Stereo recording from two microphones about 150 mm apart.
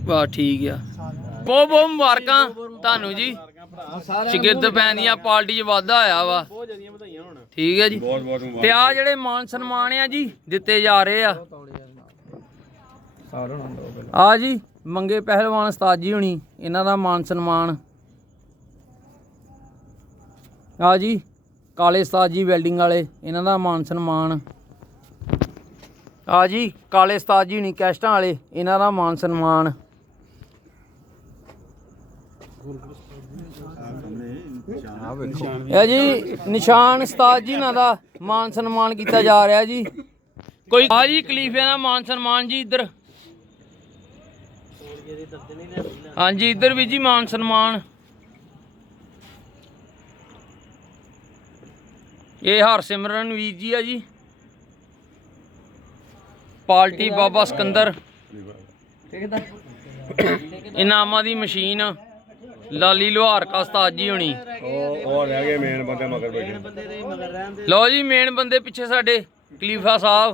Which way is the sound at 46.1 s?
20° right (ahead or behind).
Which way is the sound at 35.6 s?
20° right (ahead or behind).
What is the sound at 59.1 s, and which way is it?
A man's voice, 60° left (ahead or behind).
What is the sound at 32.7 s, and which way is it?
Speech, 40° right (ahead or behind).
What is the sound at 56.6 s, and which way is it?
Speech, 20° right (ahead or behind).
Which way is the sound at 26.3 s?
10° right (ahead or behind).